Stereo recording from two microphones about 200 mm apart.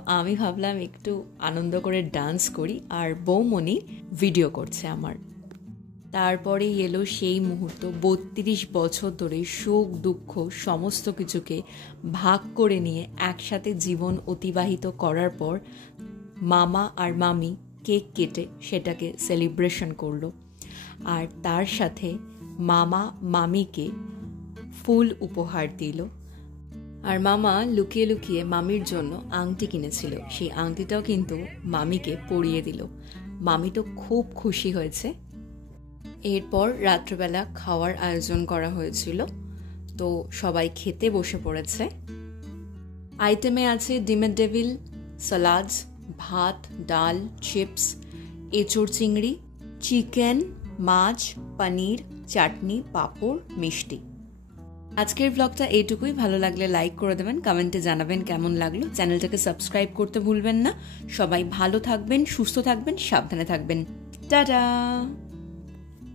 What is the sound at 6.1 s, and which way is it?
A woman's voice, 50° left (ahead or behind).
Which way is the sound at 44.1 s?
45° left (ahead or behind).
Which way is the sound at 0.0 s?
45° left (ahead or behind).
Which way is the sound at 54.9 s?
50° left (ahead or behind).